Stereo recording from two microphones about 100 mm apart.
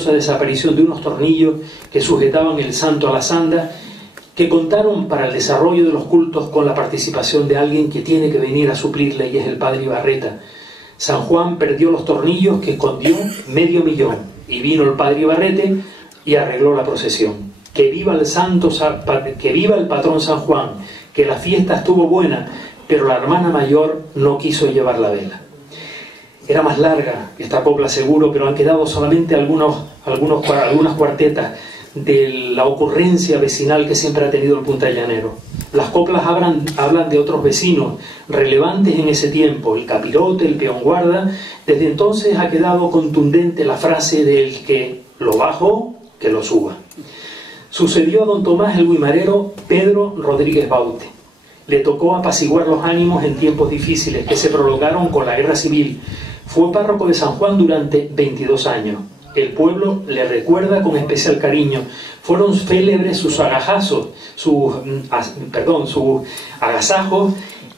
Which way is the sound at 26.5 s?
35° right (ahead or behind).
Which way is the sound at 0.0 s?
35° right (ahead or behind).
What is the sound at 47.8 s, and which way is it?
A man's voice, 35° right (ahead or behind).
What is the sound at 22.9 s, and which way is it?
A man's voice, 35° right (ahead or behind).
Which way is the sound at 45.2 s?
30° right (ahead or behind).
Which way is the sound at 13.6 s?
35° right (ahead or behind).